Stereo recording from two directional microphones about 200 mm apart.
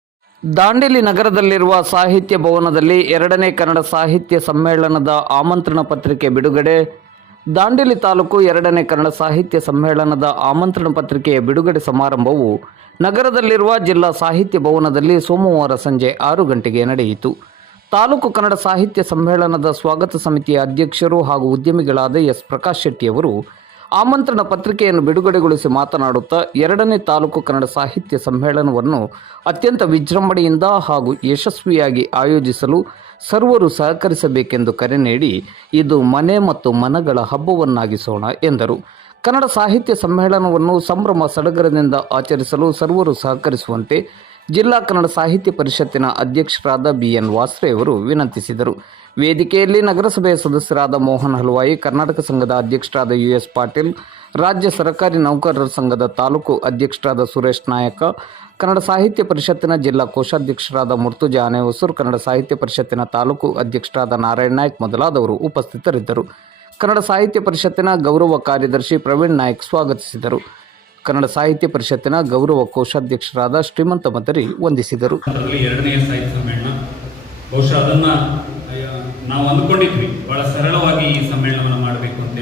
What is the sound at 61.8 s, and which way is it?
Speech, 25° right (ahead or behind).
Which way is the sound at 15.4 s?
15° right (ahead or behind).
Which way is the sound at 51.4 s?
25° right (ahead or behind).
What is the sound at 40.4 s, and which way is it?
Speech, 15° right (ahead or behind).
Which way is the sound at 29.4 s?
30° right (ahead or behind).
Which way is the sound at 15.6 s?
30° right (ahead or behind).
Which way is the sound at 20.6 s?
30° right (ahead or behind).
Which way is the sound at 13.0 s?
35° right (ahead or behind).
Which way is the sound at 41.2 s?
30° right (ahead or behind).